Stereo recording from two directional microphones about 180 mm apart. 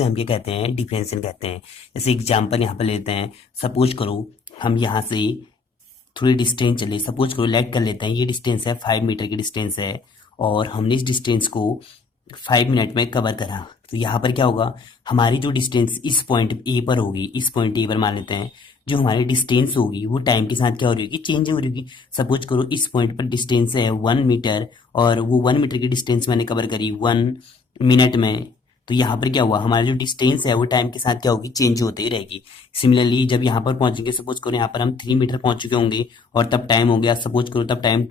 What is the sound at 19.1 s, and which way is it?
Speech, 25° left (ahead or behind).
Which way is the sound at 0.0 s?
30° left (ahead or behind).